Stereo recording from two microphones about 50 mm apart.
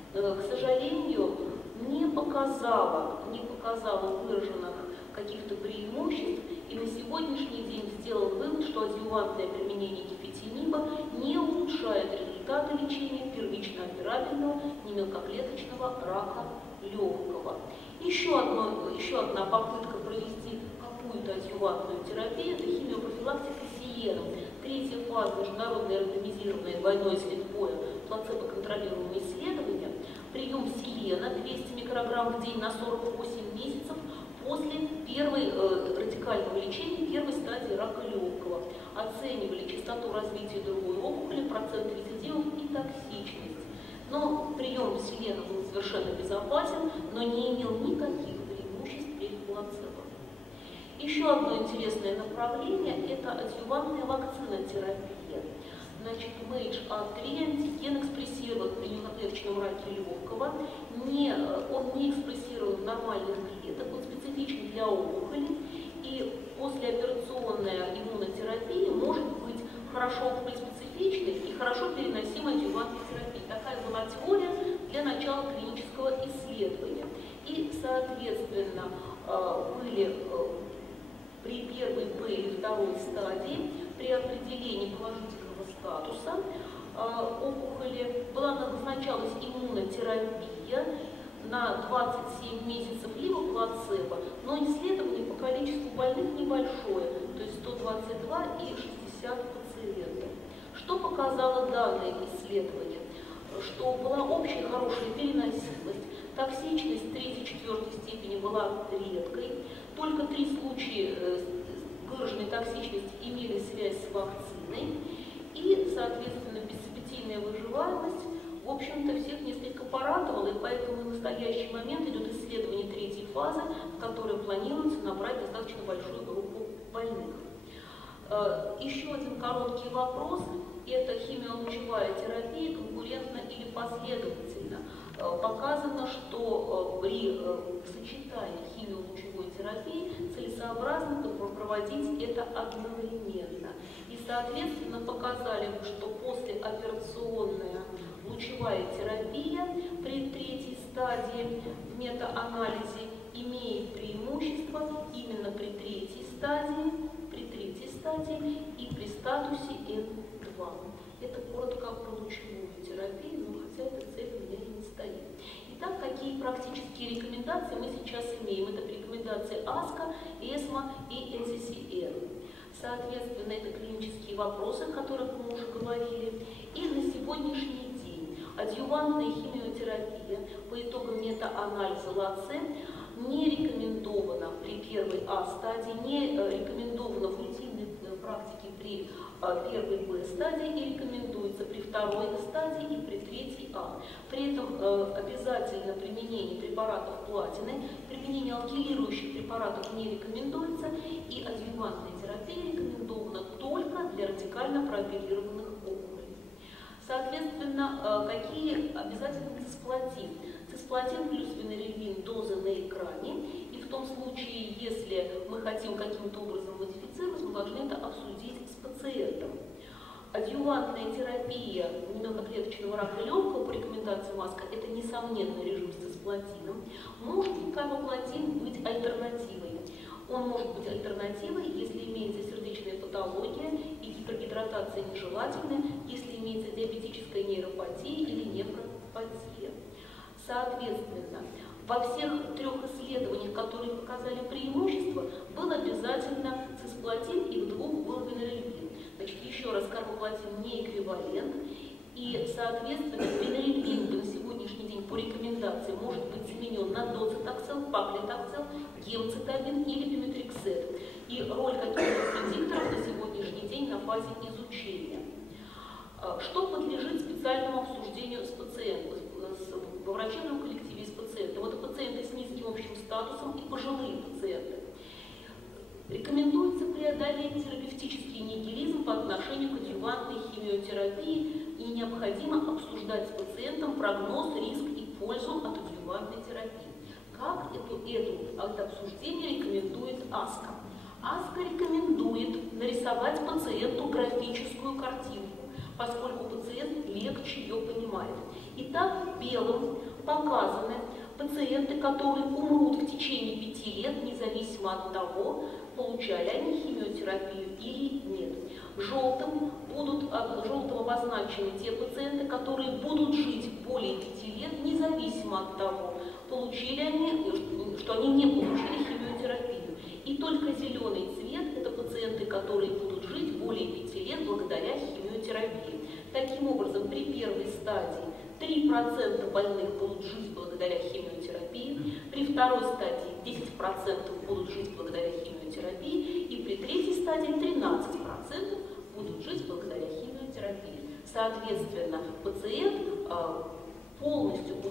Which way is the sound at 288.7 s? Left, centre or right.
Centre.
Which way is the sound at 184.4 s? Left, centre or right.
Centre.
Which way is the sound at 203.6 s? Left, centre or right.
Centre.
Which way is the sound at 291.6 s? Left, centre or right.
Centre.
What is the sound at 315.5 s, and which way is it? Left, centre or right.
Speech, centre.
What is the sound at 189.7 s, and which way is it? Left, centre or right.
A woman's voice, centre.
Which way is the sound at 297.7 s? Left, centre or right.
Centre.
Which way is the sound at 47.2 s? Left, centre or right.
Centre.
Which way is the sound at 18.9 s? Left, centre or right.
Left.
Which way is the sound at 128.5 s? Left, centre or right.
Centre.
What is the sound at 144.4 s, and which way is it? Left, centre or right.
A woman's voice, centre.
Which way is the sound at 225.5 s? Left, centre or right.
Centre.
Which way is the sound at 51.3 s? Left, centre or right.
Centre.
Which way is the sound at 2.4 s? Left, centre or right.
Centre.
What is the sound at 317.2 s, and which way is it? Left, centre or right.
Speech, centre.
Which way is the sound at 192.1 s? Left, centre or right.
Centre.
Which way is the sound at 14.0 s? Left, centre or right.
Centre.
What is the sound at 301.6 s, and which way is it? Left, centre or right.
Speech, centre.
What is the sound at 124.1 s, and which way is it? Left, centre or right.
A woman's voice, centre.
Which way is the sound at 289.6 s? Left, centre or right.
Centre.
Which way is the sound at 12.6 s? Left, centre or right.
Centre.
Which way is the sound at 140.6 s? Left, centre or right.
Centre.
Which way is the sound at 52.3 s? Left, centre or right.
Centre.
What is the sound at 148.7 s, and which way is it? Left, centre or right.
A woman's voice, centre.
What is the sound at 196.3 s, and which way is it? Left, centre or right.
A woman's voice, centre.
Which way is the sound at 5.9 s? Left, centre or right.
Centre.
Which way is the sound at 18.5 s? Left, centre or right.
Centre.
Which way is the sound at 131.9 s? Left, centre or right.
Centre.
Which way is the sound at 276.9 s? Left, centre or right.
Centre.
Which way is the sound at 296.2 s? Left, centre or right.
Centre.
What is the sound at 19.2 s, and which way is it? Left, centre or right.
Speech, centre.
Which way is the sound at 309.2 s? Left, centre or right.
Centre.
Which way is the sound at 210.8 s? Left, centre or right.
Centre.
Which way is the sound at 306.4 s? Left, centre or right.
Centre.